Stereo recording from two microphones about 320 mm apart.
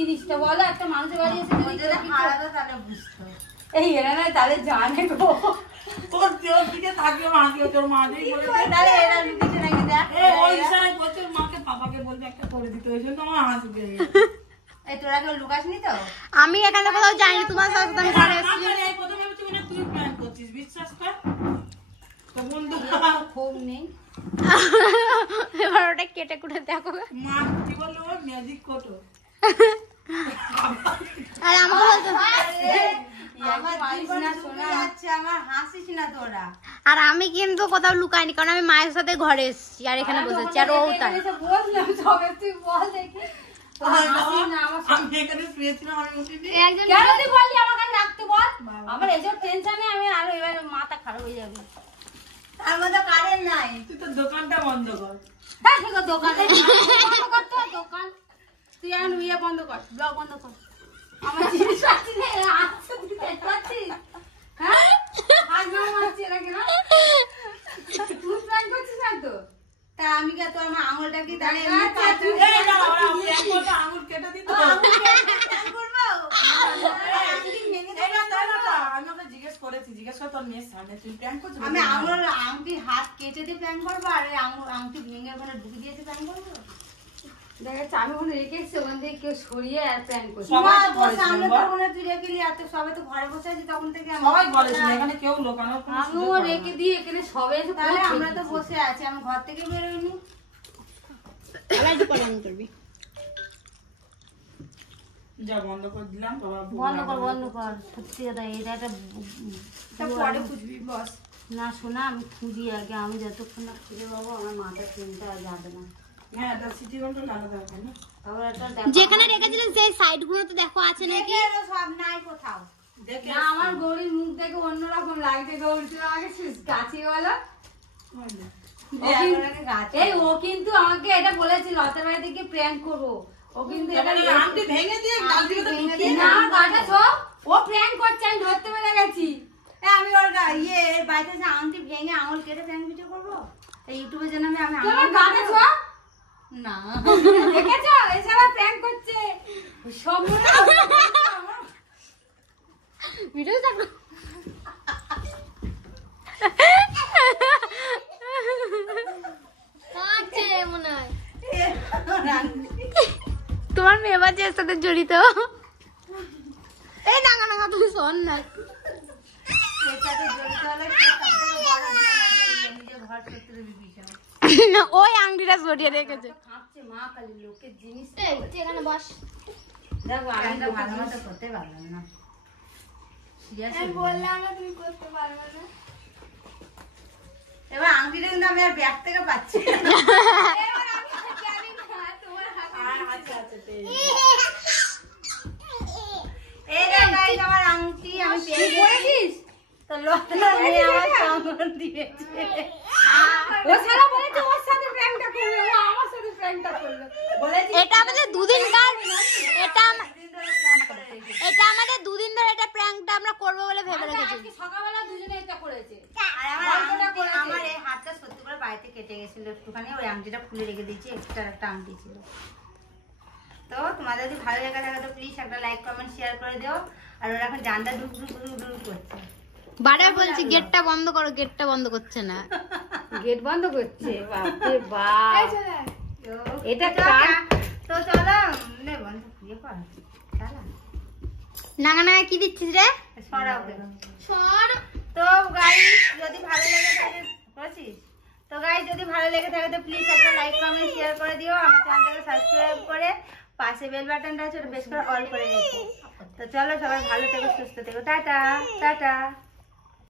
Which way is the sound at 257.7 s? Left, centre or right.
Centre.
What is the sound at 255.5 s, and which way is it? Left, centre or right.
A child's voice, right.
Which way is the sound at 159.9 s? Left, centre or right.
Centre.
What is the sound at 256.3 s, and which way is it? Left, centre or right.
A woman's voice, centre.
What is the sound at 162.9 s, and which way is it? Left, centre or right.
Dog, centre.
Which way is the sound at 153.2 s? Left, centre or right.
Centre.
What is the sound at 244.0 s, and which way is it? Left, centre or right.
A child's voice, right.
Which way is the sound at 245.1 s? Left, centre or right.
Centre.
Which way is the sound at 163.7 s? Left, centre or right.
Centre.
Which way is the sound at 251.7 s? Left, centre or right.
Right.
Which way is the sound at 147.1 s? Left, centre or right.
Centre.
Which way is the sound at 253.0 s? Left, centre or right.
Centre.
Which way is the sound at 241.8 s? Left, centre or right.
Centre.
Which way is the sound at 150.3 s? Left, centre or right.
Centre.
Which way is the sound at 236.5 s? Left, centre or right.
Centre.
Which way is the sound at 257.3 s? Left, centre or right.
Right.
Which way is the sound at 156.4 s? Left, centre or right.
Centre.